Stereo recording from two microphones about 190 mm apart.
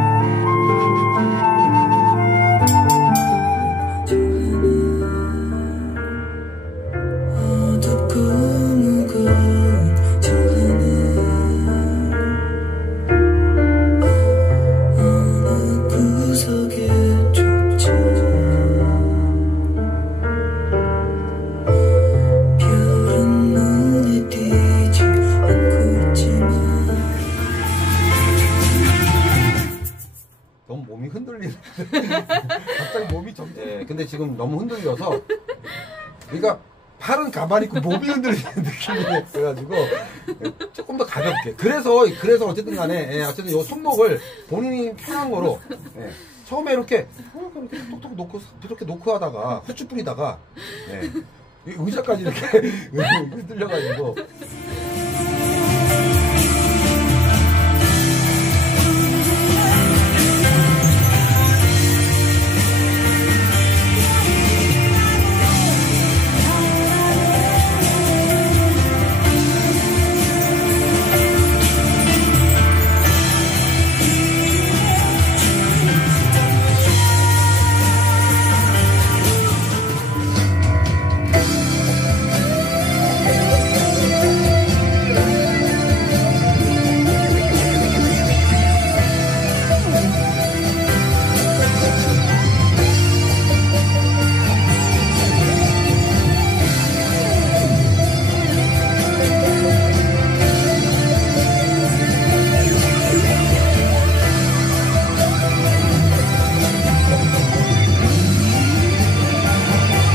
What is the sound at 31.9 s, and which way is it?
Chuckle, 5° right (ahead or behind).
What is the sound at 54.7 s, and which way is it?
Music, 35° left (ahead or behind).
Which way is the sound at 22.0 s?
35° left (ahead or behind).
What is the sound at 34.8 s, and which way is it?
Chuckle, centre (ahead or behind).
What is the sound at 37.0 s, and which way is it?
Speech, centre (ahead or behind).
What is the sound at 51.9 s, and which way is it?
Speech, 5° left (ahead or behind).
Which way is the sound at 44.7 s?
Centre (ahead or behind).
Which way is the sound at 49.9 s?
5° left (ahead or behind).